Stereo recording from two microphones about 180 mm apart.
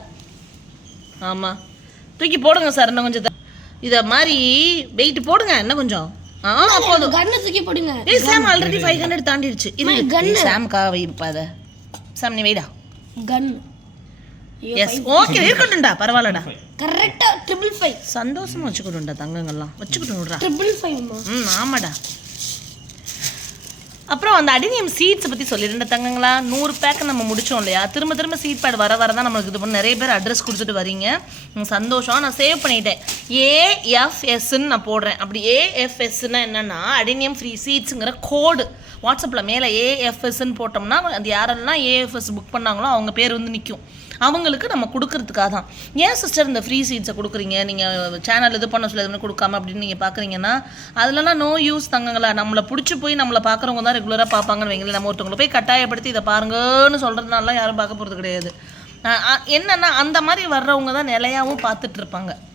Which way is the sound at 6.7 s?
30° right (ahead or behind).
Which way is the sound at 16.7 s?
25° right (ahead or behind).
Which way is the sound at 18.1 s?
10° left (ahead or behind).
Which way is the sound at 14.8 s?
5° left (ahead or behind).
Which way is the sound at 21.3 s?
Centre (ahead or behind).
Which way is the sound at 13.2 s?
30° right (ahead or behind).